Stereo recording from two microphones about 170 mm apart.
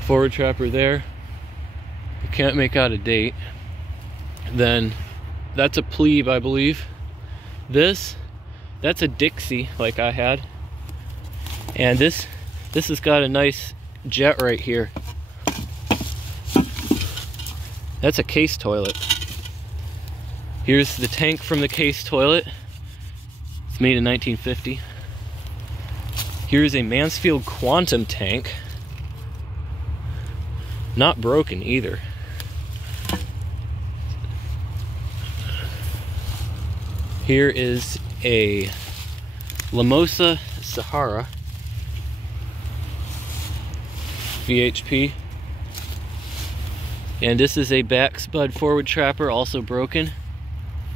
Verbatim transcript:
Forward trapper there. You can't make out a date. Then that's a plebe, I believe. This, that's a Dixie like I had. And this, this has got a nice jet right here. That's a case toilet. Here's the tank from the case toilet. It's made in nineteen fifty. Here's a Mansfield Quantum tank. Not broken either. Here is a Lamosa Sahara V H P. And this is a back spud forward trapper, also broken.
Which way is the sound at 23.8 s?
5° left (ahead or behind).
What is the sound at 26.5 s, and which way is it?
Speech, 15° left (ahead or behind).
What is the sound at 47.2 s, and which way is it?
Speech, 10° left (ahead or behind).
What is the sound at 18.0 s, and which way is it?
Speech, 5° left (ahead or behind).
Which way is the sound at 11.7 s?
Centre (ahead or behind).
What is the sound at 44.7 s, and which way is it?
Speech, 30° left (ahead or behind).